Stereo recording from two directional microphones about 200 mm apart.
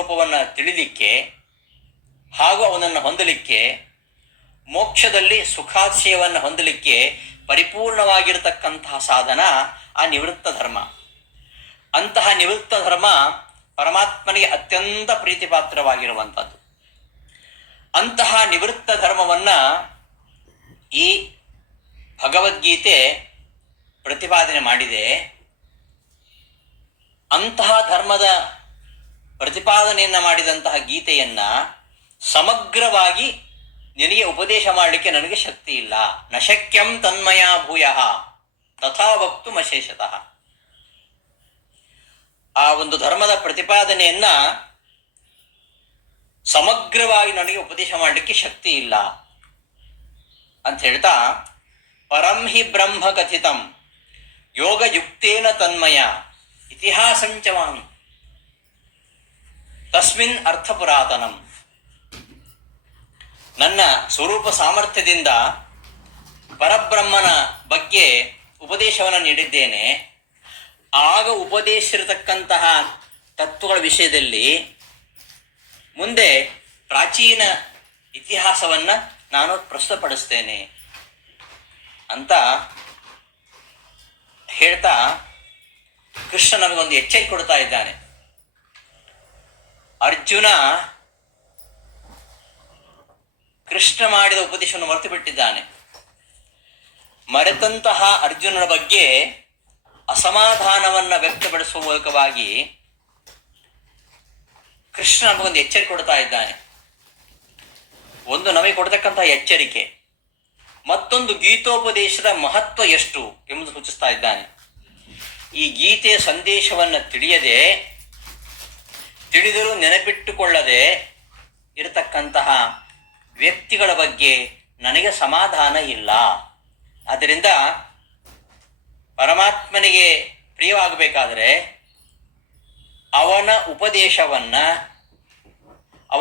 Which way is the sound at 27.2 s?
35° left (ahead or behind).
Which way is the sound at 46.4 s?
35° left (ahead or behind).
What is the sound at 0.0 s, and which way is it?
Speech, 35° left (ahead or behind).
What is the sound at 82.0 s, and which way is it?
Speech, 35° left (ahead or behind).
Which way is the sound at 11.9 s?
35° left (ahead or behind).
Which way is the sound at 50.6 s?
35° left (ahead or behind).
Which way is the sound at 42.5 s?
35° left (ahead or behind).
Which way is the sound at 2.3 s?
35° left (ahead or behind).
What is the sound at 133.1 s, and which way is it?
A man's voice, 35° left (ahead or behind).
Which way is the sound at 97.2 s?
35° left (ahead or behind).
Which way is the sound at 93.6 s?
35° left (ahead or behind).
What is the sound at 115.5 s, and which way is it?
A man's voice, 35° left (ahead or behind).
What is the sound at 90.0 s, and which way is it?
Speech, 35° left (ahead or behind).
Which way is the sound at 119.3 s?
35° left (ahead or behind).